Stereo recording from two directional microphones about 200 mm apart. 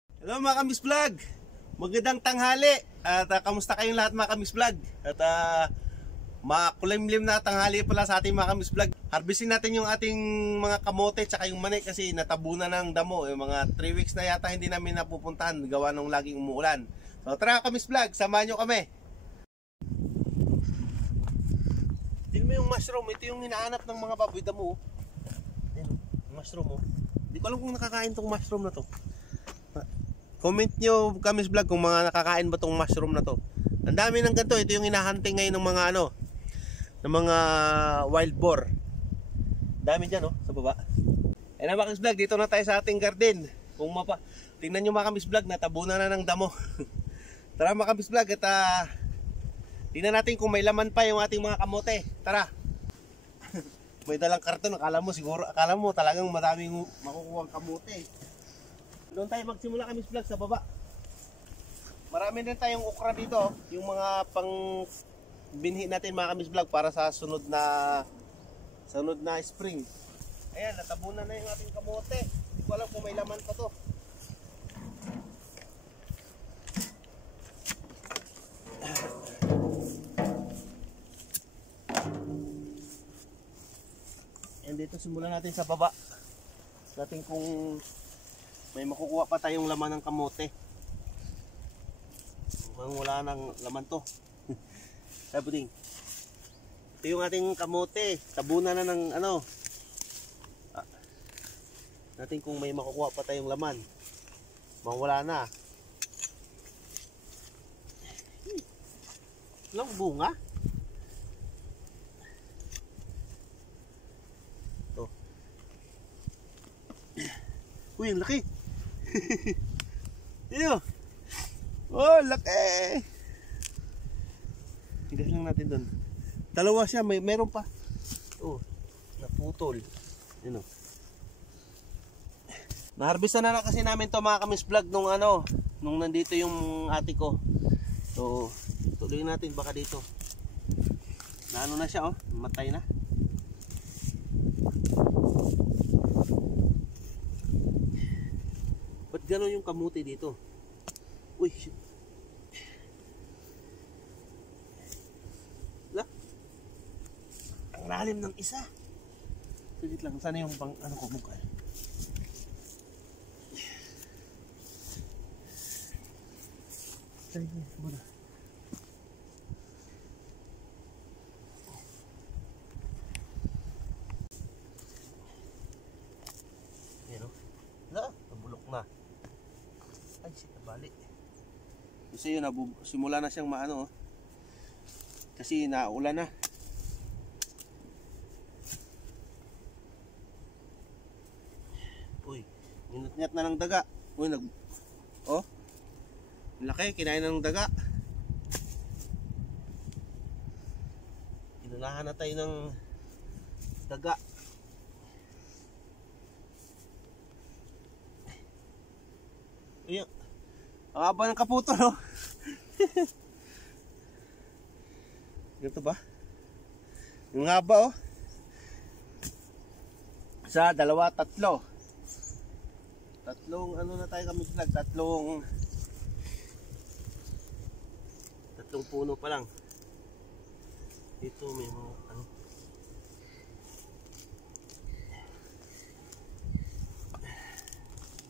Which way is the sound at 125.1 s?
Centre (ahead or behind).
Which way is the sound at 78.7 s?
10° left (ahead or behind).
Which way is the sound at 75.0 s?
10° left (ahead or behind).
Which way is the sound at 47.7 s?
Centre (ahead or behind).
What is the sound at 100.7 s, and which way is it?
Speech, centre (ahead or behind).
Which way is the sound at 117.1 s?
Centre (ahead or behind).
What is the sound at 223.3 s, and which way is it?
Speech, 5° right (ahead or behind).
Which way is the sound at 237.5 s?
10° left (ahead or behind).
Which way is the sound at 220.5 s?
10° right (ahead or behind).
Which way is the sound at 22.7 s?
10° right (ahead or behind).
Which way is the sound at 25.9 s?
5° right (ahead or behind).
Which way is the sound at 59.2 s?
Centre (ahead or behind).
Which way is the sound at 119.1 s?
Centre (ahead or behind).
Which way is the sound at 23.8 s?
Centre (ahead or behind).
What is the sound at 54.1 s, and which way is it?
Speech, 5° left (ahead or behind).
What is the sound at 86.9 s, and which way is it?
Speech, 5° left (ahead or behind).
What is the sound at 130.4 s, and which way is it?
Speech, centre (ahead or behind).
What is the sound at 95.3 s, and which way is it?
Speech, 5° left (ahead or behind).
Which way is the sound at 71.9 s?
Centre (ahead or behind).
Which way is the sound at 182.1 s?
Centre (ahead or behind).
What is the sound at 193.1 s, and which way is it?
Speech, 5° right (ahead or behind).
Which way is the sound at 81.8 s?
5° right (ahead or behind).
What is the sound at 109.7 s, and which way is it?
Speech, 5° right (ahead or behind).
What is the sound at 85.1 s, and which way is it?
Speech, 25° right (ahead or behind).